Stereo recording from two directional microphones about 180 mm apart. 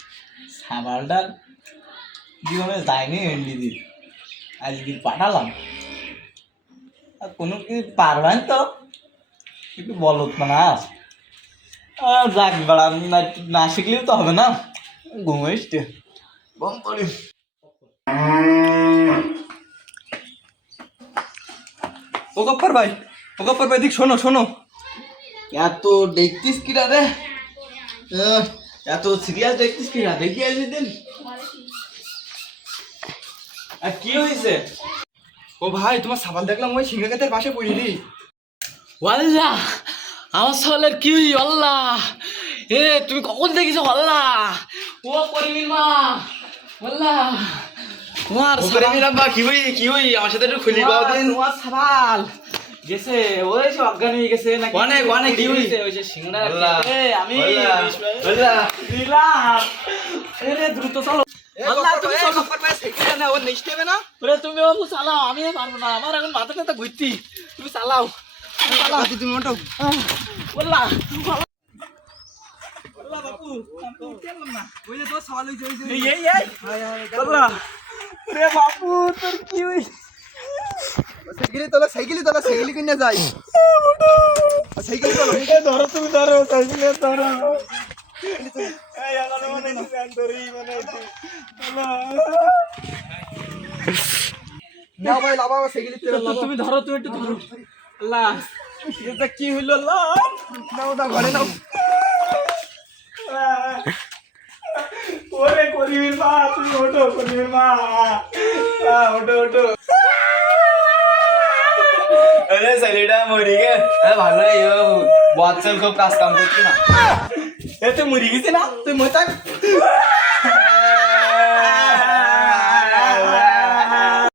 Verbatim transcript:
সামালটার জীবনে যায়নি এন্ডি দিন আজকে পাঠালাম আর কোনো কিছু পারবেন তো একটু বলো না যাক বেড়া না শিখলেও তো হবে না ঘুমাইতে বম করি ও গপ্পর ভাই ও গপ্পর ভাই দেখ শোনো শোনো এত দেখতিস কিরা রে এত সিরিয়াস দেখতিস কিরা দেখি আসি দিন আর কি হয়েছে ও ভাই তোমার সাবাল দেখলাম ওই সিংহাগাতের পাশে পড়ি রে আল্লাহ আমার সাবালের কি হই আল্লাহ এ তুমি কখন দেখিছো আল্লাহ ও পরিমির মা আল্লাহ তোমার পরিমির মা কি হই কি হই আমার সাথে একটু খুলি দাও দিন তোমার সাবাল গেছে ওই সব অজ্ঞান হয়ে গেছে নাকি অনেক অনেক কি হইছে ওই যে সিংহা এ আমি আল্লাহ দিলাম আরে দ্রুত চলো আল্লাহ তুমি চলো পর পায়ে সাইকেল না ও নিচতেবে না ওরে তুমি ও চালাও আমি পারবো না আমার এখন মাথাটা তো ঘুরতি তুমি চালাও চালাও তুমি মোটো আল্লাহ আল্লাহ বাপু আমি তো কেমন না ওই যে তো সওয়াল হইছে ওই যে এই এই আল্লাহ রে বাপু তোর কি হইছে সাইকেল তোলা সাইকেল তোলা সাইকেল কিনে যাই সাইকেল তোলা এই ধরো তুমি ধরো সাইকেল ধরো এই আলাদা মানে নিসান ধরি মানে না ভাই লাবা সাইকেল তোলা তুমি ধরো তুমি একটু ধরো আল্লাহ এটা কি হলো আল্লাহ নাও দা ঘরে নাও ওরে করির মা তুমি ওঠো করির মা ওঠো ওঠো अरे सलीडा मुड़ी के अरे भालो यो बहुत चल को कास काम करती ना ये तो मुड़ी की थी ना तू मत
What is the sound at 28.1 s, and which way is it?
A man's voice, 25° left (ahead or behind).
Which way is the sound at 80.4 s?
10° left (ahead or behind).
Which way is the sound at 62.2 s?
5° left (ahead or behind).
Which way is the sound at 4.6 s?
10° left (ahead or behind).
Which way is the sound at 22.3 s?
5° left (ahead or behind).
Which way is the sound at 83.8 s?
15° left (ahead or behind).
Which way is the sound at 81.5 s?
5° left (ahead or behind).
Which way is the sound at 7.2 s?
15° left (ahead or behind).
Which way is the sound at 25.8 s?
10° left (ahead or behind).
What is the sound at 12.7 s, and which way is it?
A man's voice, 15° left (ahead or behind).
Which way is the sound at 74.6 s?
25° left (ahead or behind).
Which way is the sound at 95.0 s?
15° left (ahead or behind).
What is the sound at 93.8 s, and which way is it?
Music, 10° left (ahead or behind).